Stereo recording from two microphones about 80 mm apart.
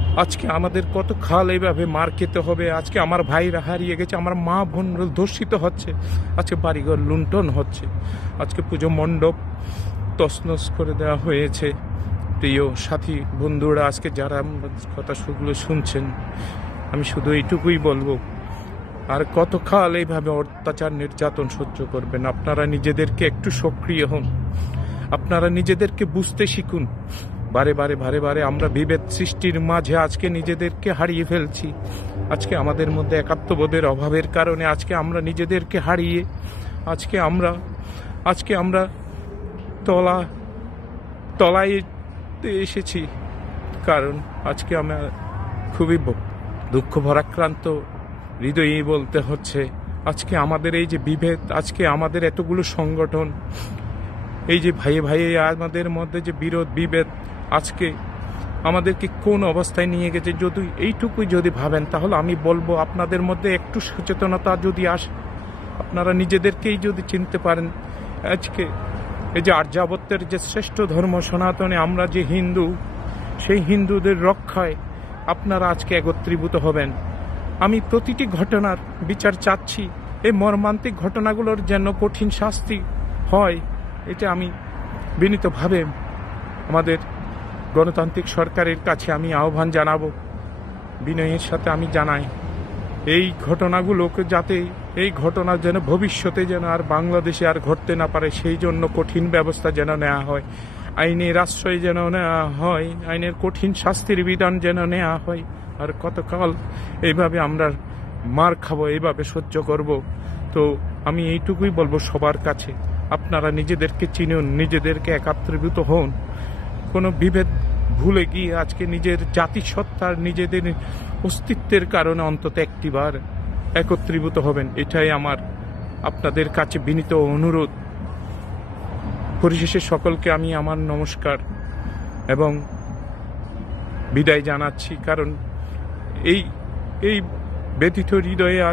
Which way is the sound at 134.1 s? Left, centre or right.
Centre.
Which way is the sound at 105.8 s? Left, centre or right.
Centre.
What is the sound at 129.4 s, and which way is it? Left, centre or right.
Speech, centre.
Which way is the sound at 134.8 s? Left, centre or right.
Centre.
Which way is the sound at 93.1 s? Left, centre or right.
Centre.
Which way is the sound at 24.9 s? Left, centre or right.
Centre.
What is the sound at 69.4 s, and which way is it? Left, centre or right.
Speech, centre.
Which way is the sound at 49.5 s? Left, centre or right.
Centre.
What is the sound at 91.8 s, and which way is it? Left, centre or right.
Speech, centre.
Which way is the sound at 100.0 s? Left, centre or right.
Centre.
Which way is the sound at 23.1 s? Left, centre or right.
Centre.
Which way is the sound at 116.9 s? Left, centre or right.
Centre.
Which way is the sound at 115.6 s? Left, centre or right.
Right.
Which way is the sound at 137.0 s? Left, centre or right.
Centre.